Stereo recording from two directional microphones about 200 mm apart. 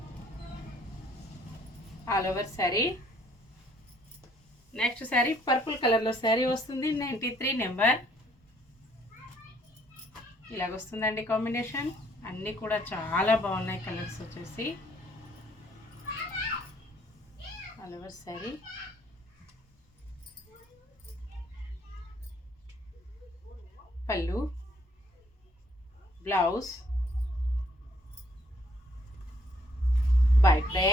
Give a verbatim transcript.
All over sari. Next sari purple కలర్లో శారీ వస్తుంది, ninety three number. ఇలాగొస్తుందండి combination. అన్నీ కూడా చాలా బాగున్నాయి కలర్స్ వచ్చేసి. All over sari. పళ్ళు, బ్లౌజ్, బైక్ బ్యాగ్.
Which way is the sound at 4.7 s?
5° left (ahead or behind).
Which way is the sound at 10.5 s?
10° left (ahead or behind).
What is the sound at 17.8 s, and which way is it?
A child's voice, 15° left (ahead or behind).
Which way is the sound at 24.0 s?
15° left (ahead or behind).